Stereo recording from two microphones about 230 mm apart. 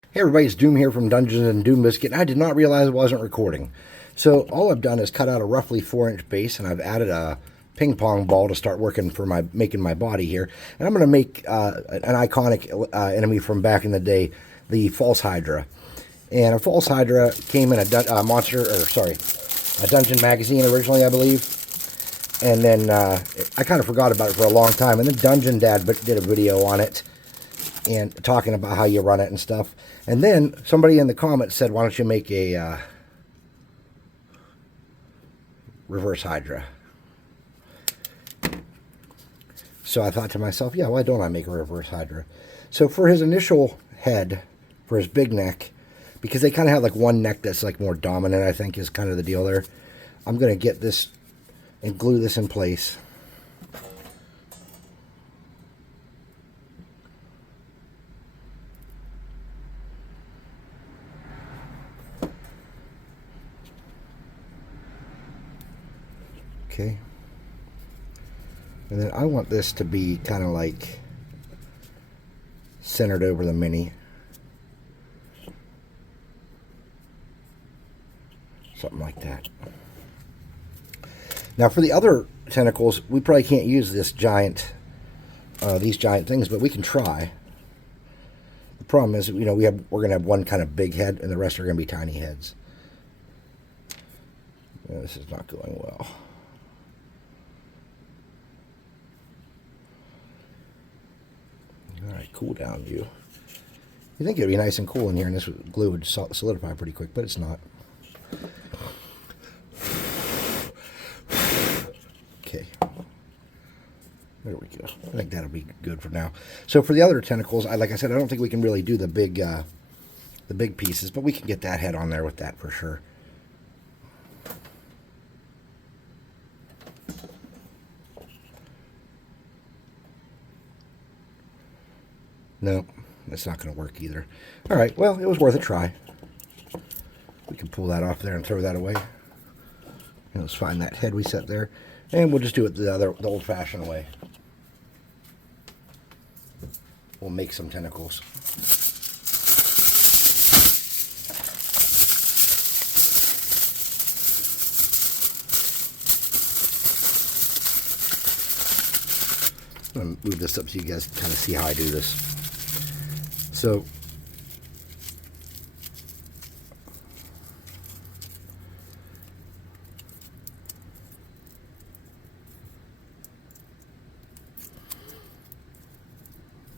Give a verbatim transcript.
Hey everybody, it's Doom here from Dungeons and Doom Biscuit. I did not realize it wasn't recording. So all I've done is cut out a roughly four inch base, and I've added a ping pong ball to start working for my making my body here. And I'm going to make uh, an iconic uh, enemy from back in the day, the False Hydra. And a False Hydra came in a uh, monster, or sorry, a Dungeon magazine originally, I believe. And then uh, I kind of forgot about it for a long time. And then Dungeon Dad did a video on it and talking about how you run it and stuff. And then somebody in the comments said, why don't you make a uh, reverse Hydra? So I thought to myself, yeah, why don't I make a reverse Hydra? So for his initial head, for his big neck, because they kind of have like one neck that's like more dominant, I think is kind of the deal there. I'm going to get this and glue this in place. Okay, and then I want this to be kind of like centered over the mini. Something like that. Now for the other tentacles, we probably can't use this giant, uh, these giant things, but we can try. The problem is, you know, we have we're going to have one kind of big head, and the rest are going to be tiny heads. Yeah, this is not going well. Alright, cool down view. You think it would be nice and cool in here, and this glue would solidify pretty quick, but it's not. Okay. There we go. I think that'll be good for now. So for the other tentacles, I like I said, I don't think we can really do the big, uh, the big pieces, but we can get that head on there with that for sure. No, that's not going to work either. All right, well, it was worth a try. We can pull that off there and throw that away. And let's find that head we set there, and we'll just do it the other, the old-fashioned way. We'll make some tentacles. I'm going to move this up so you guys can kind of see how I do this. So,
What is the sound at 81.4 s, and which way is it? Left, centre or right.
Speech, centre.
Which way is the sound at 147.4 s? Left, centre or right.
Centre.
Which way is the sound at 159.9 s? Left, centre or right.
Centre.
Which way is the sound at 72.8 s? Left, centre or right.
Centre.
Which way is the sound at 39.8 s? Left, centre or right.
Centre.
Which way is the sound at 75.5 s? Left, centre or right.
Centre.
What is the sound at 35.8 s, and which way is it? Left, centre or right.
Speech, centre.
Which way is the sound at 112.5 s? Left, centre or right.
Centre.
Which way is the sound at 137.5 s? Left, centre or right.
Centre.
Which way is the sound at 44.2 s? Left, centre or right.
Centre.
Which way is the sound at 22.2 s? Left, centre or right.
Centre.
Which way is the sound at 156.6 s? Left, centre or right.
Centre.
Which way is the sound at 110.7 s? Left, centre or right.
Left.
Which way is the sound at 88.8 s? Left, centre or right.
Centre.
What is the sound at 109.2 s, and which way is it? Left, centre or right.
Gasp, left.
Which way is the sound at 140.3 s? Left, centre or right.
Left.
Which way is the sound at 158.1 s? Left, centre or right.
Centre.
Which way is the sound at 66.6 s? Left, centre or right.
Centre.